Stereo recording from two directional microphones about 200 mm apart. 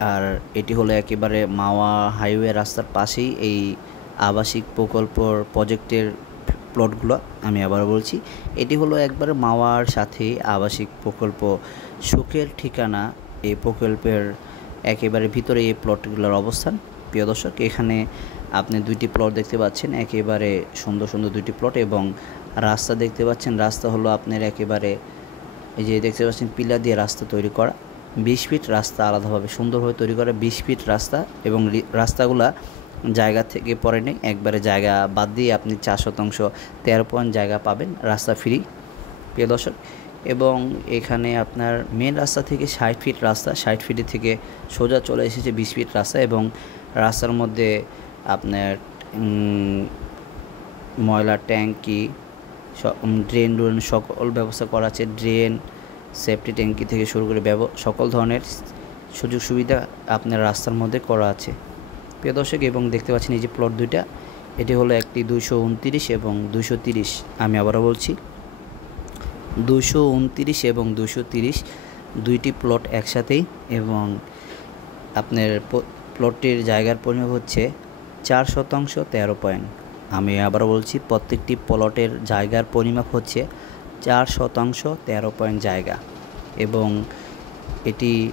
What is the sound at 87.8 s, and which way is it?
Speech, 50° left (ahead or behind).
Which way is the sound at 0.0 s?
55° left (ahead or behind).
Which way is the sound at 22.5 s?
50° left (ahead or behind).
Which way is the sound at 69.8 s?
55° left (ahead or behind).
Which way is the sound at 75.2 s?
50° left (ahead or behind).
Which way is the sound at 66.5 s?
50° left (ahead or behind).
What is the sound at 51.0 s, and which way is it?
Speech, 50° left (ahead or behind).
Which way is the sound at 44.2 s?
50° left (ahead or behind).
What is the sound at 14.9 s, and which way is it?
Speech, 55° left (ahead or behind).